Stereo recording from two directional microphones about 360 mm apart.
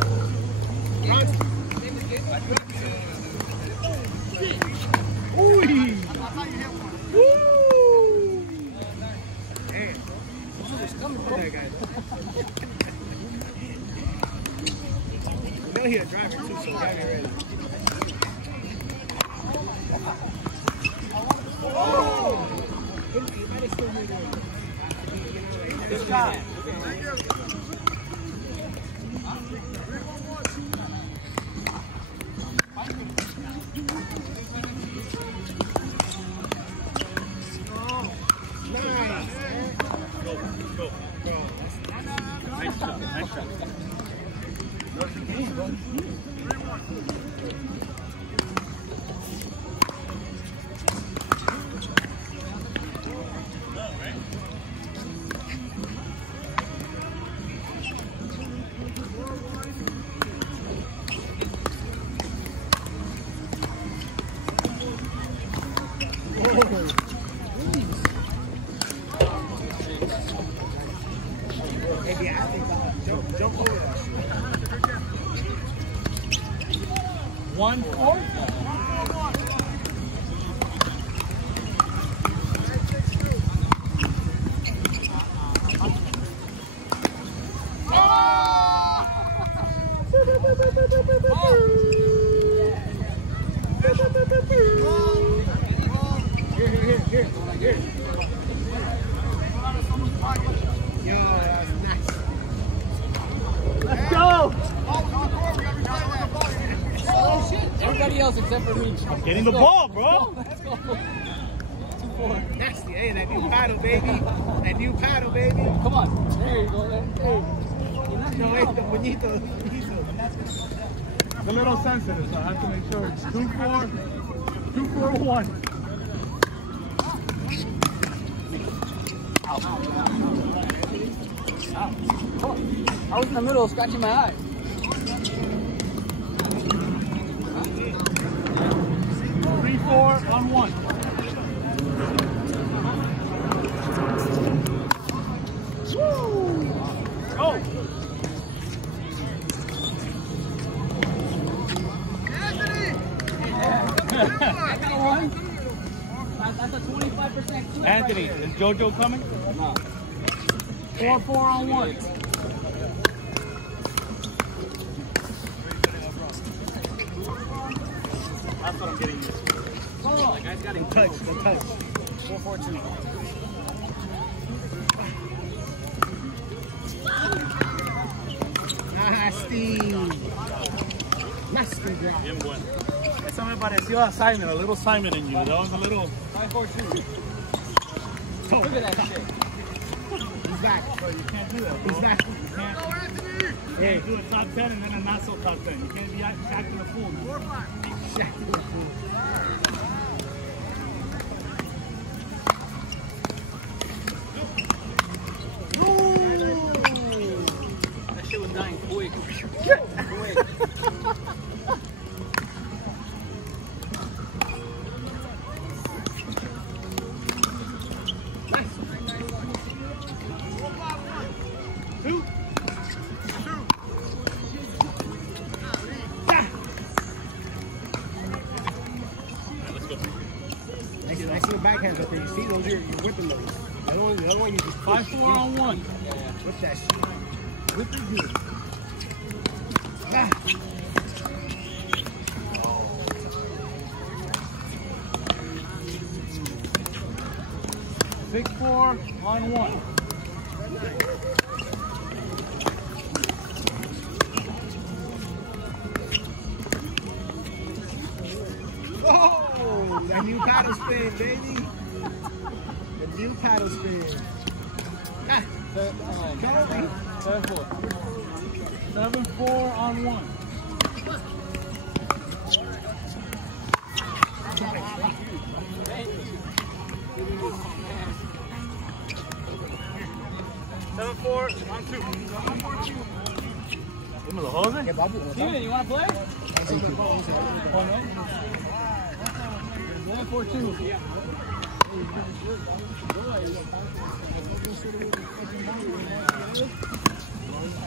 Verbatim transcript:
Ui! Woo! Hey, what's coming from there, guys? You know he's a driver too, so gotta be ready. Oh! Good job. Thank you. One four. Here, here, here, here, here. Yo, that was nice. Let's go! Oh shit! Everybody else except for me. I'm getting the ball, bro. Let's go. Two four. Nasty, hey, that new paddle, baby. That new paddle, baby. Come on. There you go. There. No, wait, the bonito. It's a little sensitive, so I have to make sure it's two four, two four one. Out. Out. Oh, I was in the middle of scratching my eye. Three four on one. Woo! Go! I got one. That's a twenty-five percent. Anthony, is JoJo coming? No. Four four on one. That's what I'm getting used to. Oh, that guy's got him touch, the touch. Four four two. Nasty. Nasty ground. Him one. Eso me pareció a Simon, a little Simon in you. That was a little. Five four two. Oh. Look at that shit. He's back. Bro, you can't do that, bro. He's back. You can't. Hey, do a top ten and then a not so top ten. You can't be acting a fool, man. Four five. Acting a fool. That shit was dying quick. Quick. I see the backhands up there. You see those? You're, you're whipping those. The other one, the other one you just push. Five four on one. Yeah, yeah. Whip that shit. Whip it good. Ah. Six four on one. Whoa! That new paddle spin, baby. The new paddle spin. Ah. Seven, uh, seven four. Seven four on one. Seven four on two. Give me the hose in. Steven, you want to play? Seven four two.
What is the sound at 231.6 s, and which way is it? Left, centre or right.
Speech, right.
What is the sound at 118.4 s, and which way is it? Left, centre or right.
Speech, right.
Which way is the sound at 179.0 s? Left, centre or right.
Right.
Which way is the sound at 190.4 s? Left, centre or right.
Right.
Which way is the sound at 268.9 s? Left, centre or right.
Centre.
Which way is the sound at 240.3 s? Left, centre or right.
Centre.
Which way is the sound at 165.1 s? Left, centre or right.
Left.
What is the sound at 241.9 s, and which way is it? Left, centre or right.
Music, centre.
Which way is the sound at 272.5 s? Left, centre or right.
Centre.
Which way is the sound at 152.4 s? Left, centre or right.
Centre.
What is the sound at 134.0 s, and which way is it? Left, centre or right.
Speech, centre.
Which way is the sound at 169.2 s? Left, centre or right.
Left.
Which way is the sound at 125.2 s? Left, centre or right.
Centre.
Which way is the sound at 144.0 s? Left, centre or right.
Centre.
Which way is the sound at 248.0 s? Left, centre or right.
Centre.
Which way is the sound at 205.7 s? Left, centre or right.
Centre.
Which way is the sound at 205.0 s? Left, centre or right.
Centre.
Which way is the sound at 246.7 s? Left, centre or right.
Centre.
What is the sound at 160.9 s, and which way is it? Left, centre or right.
Speech, centre.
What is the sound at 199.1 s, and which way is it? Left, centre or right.
Speech, left.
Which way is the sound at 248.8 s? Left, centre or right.
Centre.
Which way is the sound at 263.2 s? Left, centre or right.
Right.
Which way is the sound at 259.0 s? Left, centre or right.
Right.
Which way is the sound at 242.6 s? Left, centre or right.
Right.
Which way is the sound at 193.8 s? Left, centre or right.
Right.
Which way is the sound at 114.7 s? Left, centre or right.
Right.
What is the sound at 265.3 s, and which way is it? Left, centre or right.
Music, right.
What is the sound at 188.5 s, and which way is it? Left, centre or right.
Speech, right.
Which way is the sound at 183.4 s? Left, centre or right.
Centre.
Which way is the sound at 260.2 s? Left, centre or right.
Right.